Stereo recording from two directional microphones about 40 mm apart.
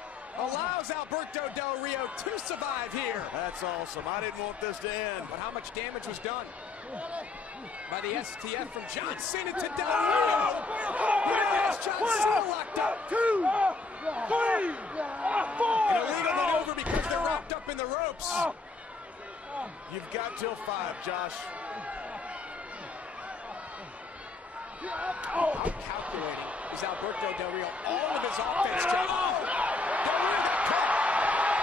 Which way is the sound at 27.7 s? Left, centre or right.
Right.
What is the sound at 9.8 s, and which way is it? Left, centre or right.
Speech, right.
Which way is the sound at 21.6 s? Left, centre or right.
Right.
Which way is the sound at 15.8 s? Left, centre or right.
Right.